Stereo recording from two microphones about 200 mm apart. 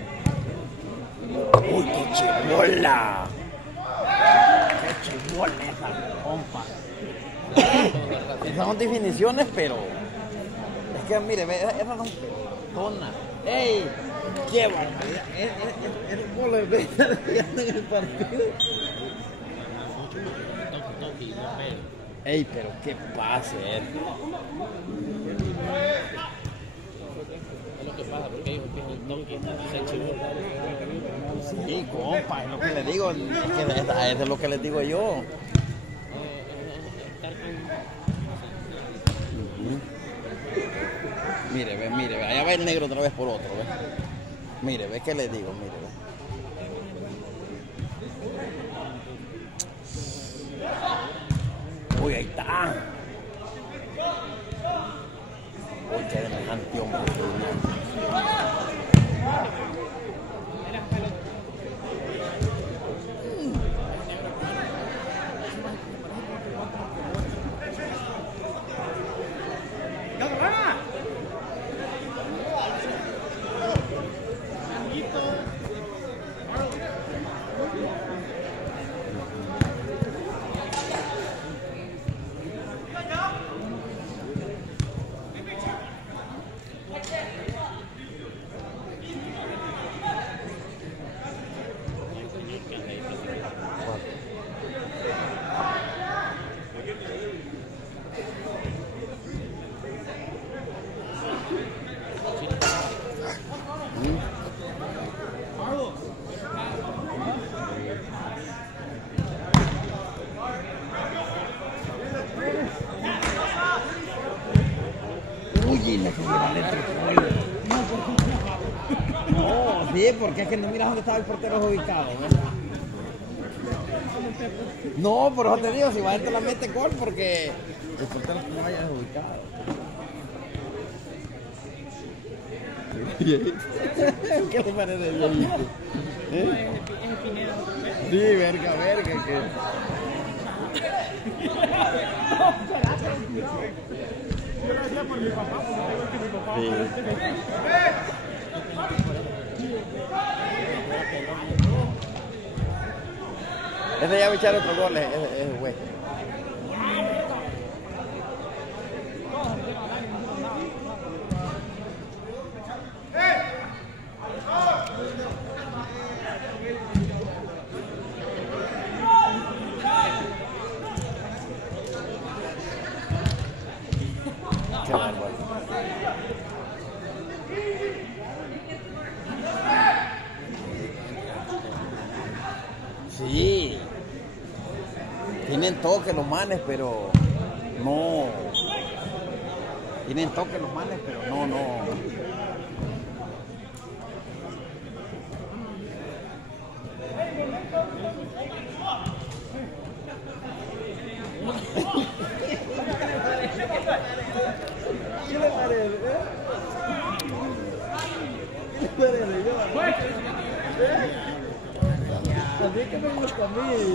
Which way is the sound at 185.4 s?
20° left (ahead or behind).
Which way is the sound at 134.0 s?
50° left (ahead or behind).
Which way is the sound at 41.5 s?
55° left (ahead or behind).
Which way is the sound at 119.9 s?
45° left (ahead or behind).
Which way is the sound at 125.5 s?
30° left (ahead or behind).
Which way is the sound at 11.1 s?
10° left (ahead or behind).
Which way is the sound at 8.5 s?
5° left (ahead or behind).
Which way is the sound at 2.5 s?
10° left (ahead or behind).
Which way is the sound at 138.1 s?
70° left (ahead or behind).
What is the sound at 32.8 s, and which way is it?
A man's voice, 5° right (ahead or behind).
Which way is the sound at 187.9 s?
10° left (ahead or behind).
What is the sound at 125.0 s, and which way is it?
Speech, 15° left (ahead or behind).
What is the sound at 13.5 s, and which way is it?
A man's voice, 30° left (ahead or behind).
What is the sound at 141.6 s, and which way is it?
Chatter, 30° left (ahead or behind).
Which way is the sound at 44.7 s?
20° left (ahead or behind).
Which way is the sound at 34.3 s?
10° left (ahead or behind).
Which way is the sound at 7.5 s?
35° right (ahead or behind).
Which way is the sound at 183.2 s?
25° left (ahead or behind).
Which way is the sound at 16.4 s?
55° left (ahead or behind).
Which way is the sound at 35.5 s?
5° right (ahead or behind).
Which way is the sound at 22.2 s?
45° left (ahead or behind).